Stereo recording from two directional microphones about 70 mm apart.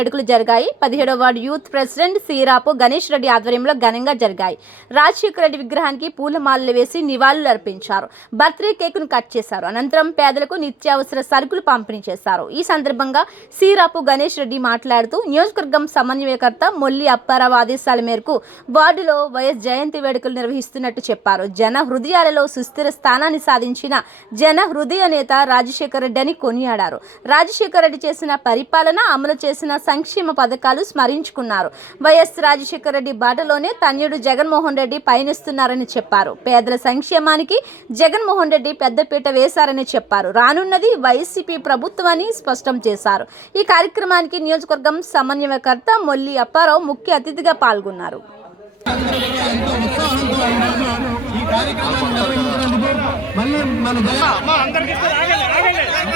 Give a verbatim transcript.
వేడుకలు జరిగాయి. పదిహేడవ ward youth president సీరాపు Ganesh Reddy ఆధ్వర్యంలో ఘనంగా జరిగాయి. రాజశేఖర రెడ్డి విగ్రహానికి పూలమాలలు వేసి నివాళులు అర్పించారు. బర్త్డే కేకును కట్ చేశారు. అనంతరం పేదలకు నిత్యావసర సరుకులు పంపిణీ చేశారు. ఈ సందర్భంగా సీరాపు గణేష్ రెడ్డి మాట్లాడుతూ నియోజకవర్గం సమన్వయకర్త మొల్లి అప్పారావు ఆదేశాల మేరకు వార్డులో వైఎస్ జయంతి వేడుకలు నిర్వహిస్తున్నట్టు చెప్పారు. జన హృదయాలలో సుస్థిర స్థానాన్ని సాధించిన జన హృదయ నేత రాజశేఖర రెడ్డి అని కొనియాడారు. రాజశేఖర రెడ్డి చేసిన పరిపాలన, అమలు చేసిన సంక్షేమ పథకాలు స్మరించుకున్నారు. వైఎస్ రాజశేఖర రెడ్డి బాటలోనే తన్యుడు జగన్మోహన్ రెడ్డి పయనిస్తున్నారని చెప్పారు. పేదల సంక్షేమానికి జగన్మోహన్ రెడ్డి పెద్దపీట వేశారని చెప్పారు. రానున్నది వైసీపీ ప్రభుత్వాన్ని స్పష్టం చేశారు. ఈ కార్యక్రమానికి నియోజకవర్గం సమన్వయకర్త మొల్లి అప్పారావు ముఖ్య అతిథిగా పాల్గొన్నారు.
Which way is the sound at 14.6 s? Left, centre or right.
Right.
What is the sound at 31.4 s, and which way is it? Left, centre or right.
A woman's voice, right.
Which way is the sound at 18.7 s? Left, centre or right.
Right.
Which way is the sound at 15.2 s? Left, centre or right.
Right.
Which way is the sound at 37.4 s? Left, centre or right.
Right.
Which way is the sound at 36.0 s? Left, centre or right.
Right.